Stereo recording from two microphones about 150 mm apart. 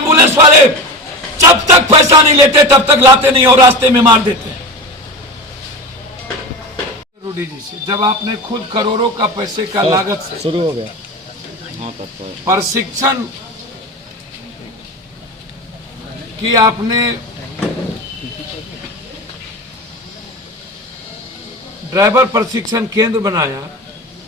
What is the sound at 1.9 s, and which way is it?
Music, 40° right (ahead or behind).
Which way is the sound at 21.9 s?
20° right (ahead or behind).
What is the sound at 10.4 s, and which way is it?
Music, 40° right (ahead or behind).